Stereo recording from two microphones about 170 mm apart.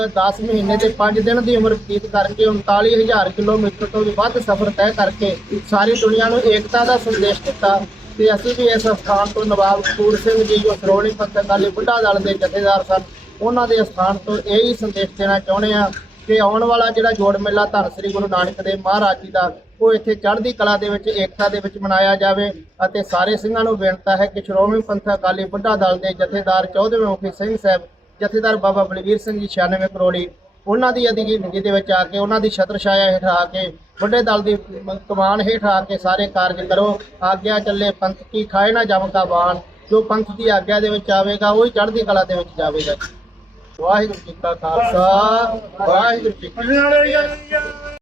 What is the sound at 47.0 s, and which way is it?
Speech, 5° right (ahead or behind).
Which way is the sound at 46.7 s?
25° right (ahead or behind).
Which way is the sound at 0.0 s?
5° right (ahead or behind).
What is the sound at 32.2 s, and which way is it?
A man's voice, 5° right (ahead or behind).